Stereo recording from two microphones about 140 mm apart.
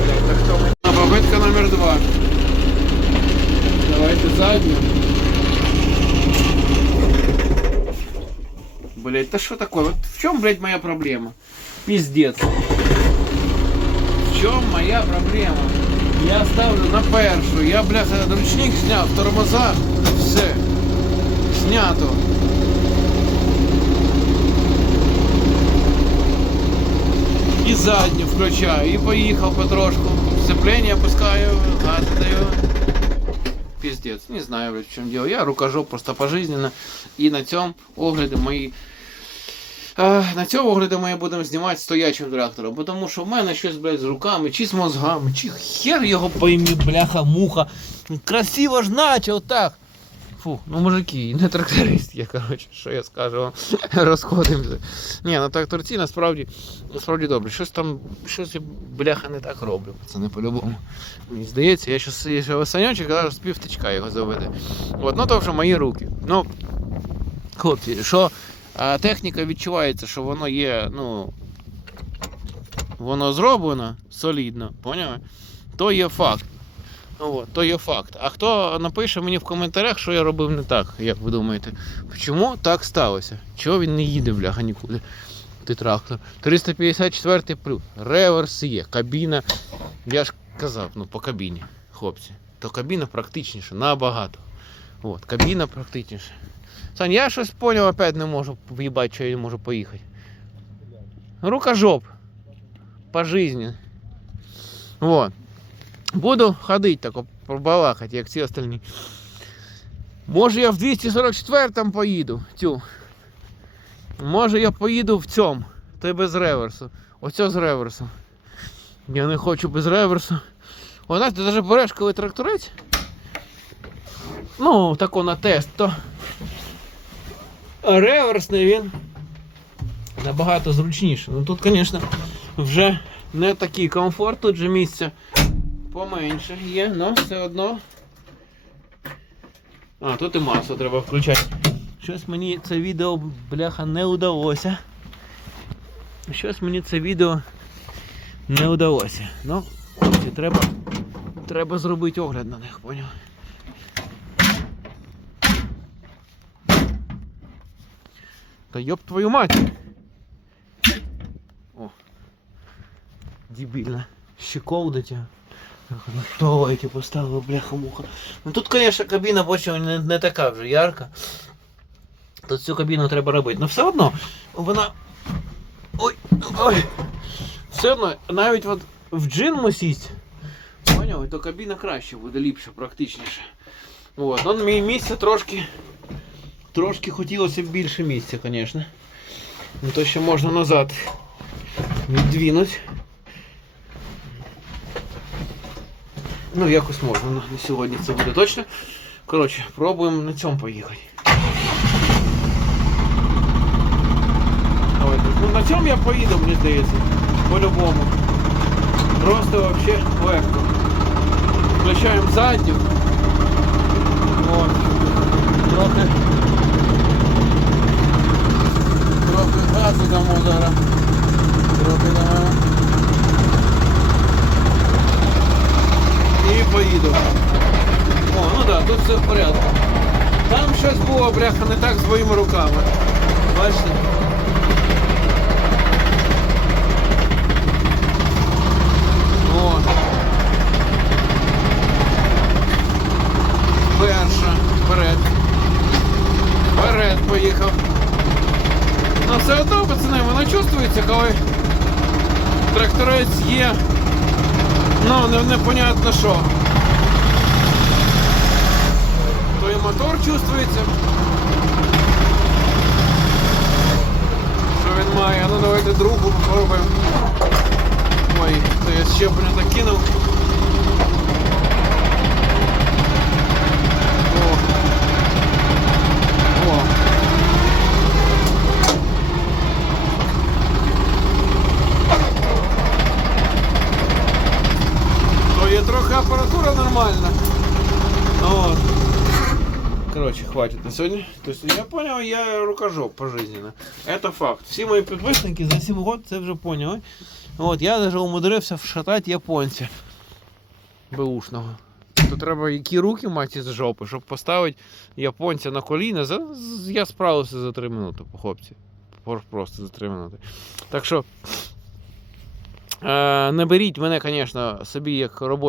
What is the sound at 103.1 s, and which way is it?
Speech, 10° left (ahead or behind).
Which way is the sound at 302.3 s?
20° left (ahead or behind).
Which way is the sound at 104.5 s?
25° left (ahead or behind).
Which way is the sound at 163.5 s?
25° left (ahead or behind).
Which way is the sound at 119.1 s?
30° left (ahead or behind).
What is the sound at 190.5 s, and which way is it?
Speech, 90° left.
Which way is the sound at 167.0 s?
55° left (ahead or behind).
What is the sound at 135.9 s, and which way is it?
Speech, 45° left (ahead or behind).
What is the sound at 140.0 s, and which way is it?
Speech, 90° left.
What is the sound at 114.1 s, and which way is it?
Speech, 30° left (ahead or behind).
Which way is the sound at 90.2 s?
25° left (ahead or behind).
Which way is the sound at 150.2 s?
55° left (ahead or behind).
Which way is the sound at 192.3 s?
70° left (ahead or behind).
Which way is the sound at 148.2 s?
65° left (ahead or behind).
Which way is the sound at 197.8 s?
70° left (ahead or behind).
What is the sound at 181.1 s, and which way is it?
Speech, 35° left (ahead or behind).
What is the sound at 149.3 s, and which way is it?
Speech, 50° left (ahead or behind).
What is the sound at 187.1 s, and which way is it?
Speech, 80° left.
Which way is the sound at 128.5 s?
85° left.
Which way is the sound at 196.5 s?
70° left (ahead or behind).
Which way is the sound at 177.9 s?
30° left (ahead or behind).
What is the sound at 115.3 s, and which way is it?
Speech, 20° left (ahead or behind).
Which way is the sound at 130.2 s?
80° left.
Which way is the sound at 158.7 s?
30° left (ahead or behind).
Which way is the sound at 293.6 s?
35° left (ahead or behind).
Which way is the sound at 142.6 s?
25° left (ahead or behind).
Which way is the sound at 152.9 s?
50° left (ahead or behind).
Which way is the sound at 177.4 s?
50° left (ahead or behind).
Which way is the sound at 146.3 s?
10° left (ahead or behind).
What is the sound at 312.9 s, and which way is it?
Speech, 10° left (ahead or behind).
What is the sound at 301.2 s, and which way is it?
Speech, 35° left (ahead or behind).